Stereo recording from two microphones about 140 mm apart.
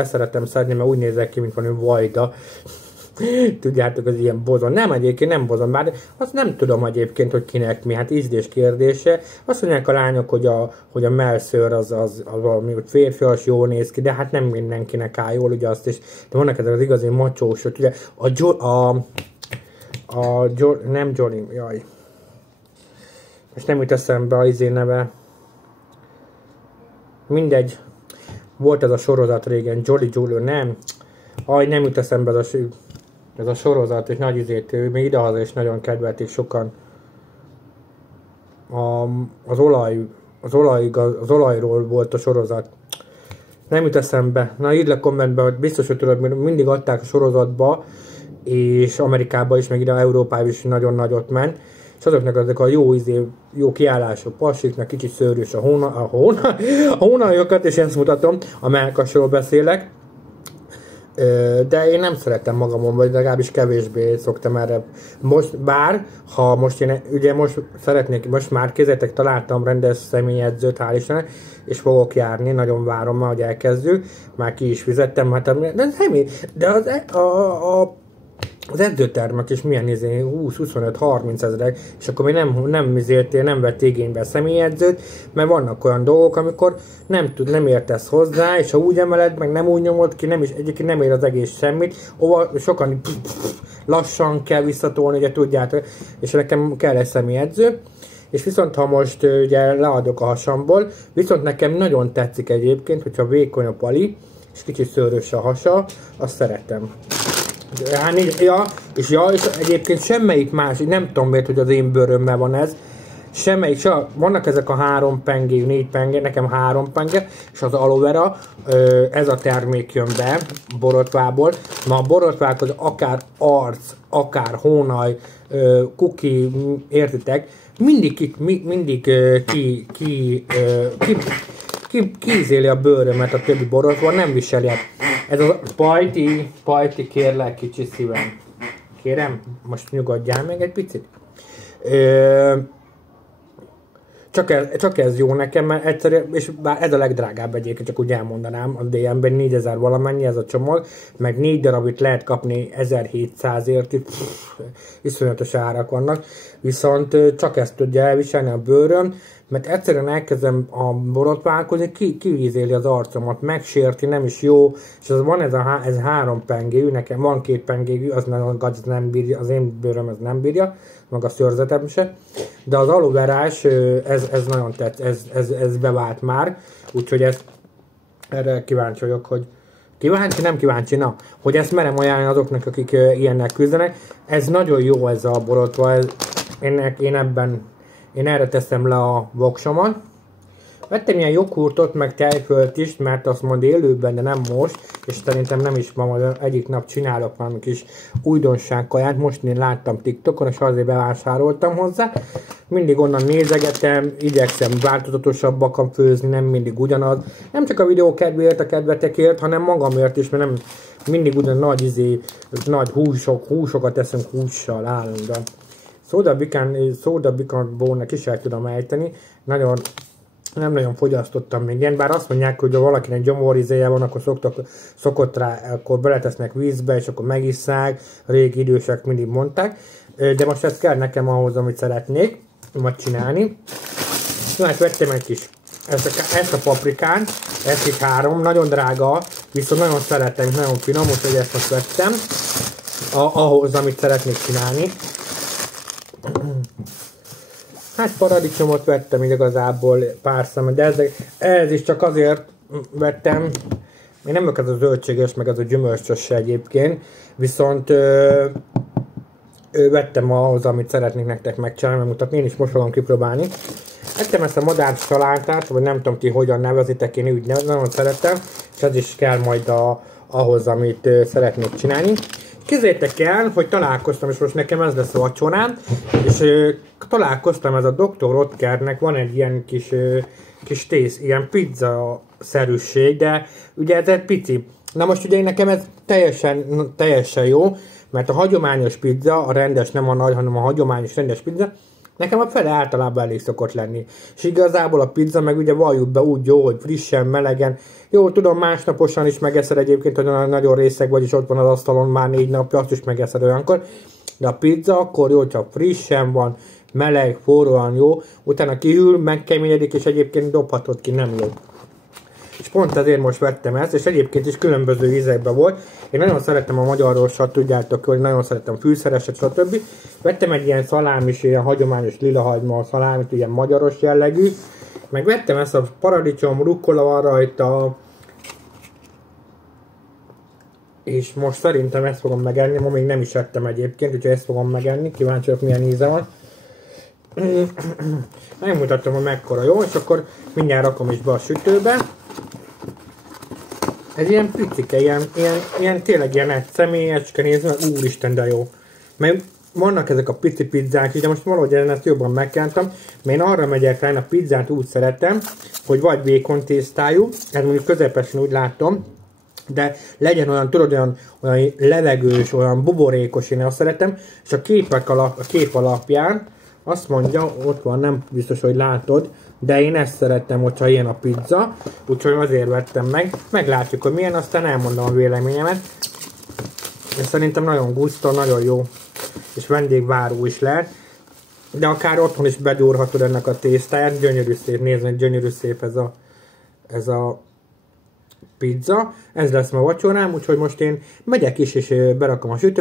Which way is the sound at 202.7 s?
20° right (ahead or behind).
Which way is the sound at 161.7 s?
15° right (ahead or behind).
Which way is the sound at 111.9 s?
25° right (ahead or behind).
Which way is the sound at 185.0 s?
15° right (ahead or behind).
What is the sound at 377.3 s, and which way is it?
Speech, 25° right (ahead or behind).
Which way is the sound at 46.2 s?
20° right (ahead or behind).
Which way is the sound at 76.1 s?
15° right (ahead or behind).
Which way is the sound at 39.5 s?
25° right (ahead or behind).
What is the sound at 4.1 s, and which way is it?
Speech, 20° right (ahead or behind).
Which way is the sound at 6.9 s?
15° right (ahead or behind).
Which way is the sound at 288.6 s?
25° right (ahead or behind).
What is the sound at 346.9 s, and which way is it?
Speech, 25° right (ahead or behind).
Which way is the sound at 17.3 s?
35° right (ahead or behind).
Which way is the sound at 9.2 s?
30° right (ahead or behind).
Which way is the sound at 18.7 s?
10° right (ahead or behind).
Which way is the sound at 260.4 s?
15° right (ahead or behind).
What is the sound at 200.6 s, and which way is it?
Speech, 30° right (ahead or behind).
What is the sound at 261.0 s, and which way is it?
Speech, 30° right (ahead or behind).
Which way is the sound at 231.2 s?
15° right (ahead or behind).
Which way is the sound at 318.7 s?
30° right (ahead or behind).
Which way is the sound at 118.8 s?
25° right (ahead or behind).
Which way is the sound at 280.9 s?
25° right (ahead or behind).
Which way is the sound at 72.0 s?
30° right (ahead or behind).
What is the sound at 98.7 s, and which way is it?
Speech, 25° right (ahead or behind).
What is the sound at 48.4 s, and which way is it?
Speech, 15° right (ahead or behind).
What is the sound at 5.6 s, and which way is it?
Speech, 25° right (ahead or behind).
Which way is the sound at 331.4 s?
20° right (ahead or behind).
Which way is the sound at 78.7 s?
30° right (ahead or behind).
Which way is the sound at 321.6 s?
50° right (ahead or behind).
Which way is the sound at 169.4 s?
30° right (ahead or behind).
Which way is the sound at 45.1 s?
20° right (ahead or behind).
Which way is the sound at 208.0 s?
20° right (ahead or behind).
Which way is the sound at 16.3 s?
20° right (ahead or behind).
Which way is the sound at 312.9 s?
15° right (ahead or behind).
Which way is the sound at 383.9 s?
25° right (ahead or behind).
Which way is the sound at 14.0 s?
20° right (ahead or behind).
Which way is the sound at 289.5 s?
20° right (ahead or behind).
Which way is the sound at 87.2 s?
20° right (ahead or behind).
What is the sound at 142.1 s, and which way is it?
Speech, 30° right (ahead or behind).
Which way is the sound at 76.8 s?
30° right (ahead or behind).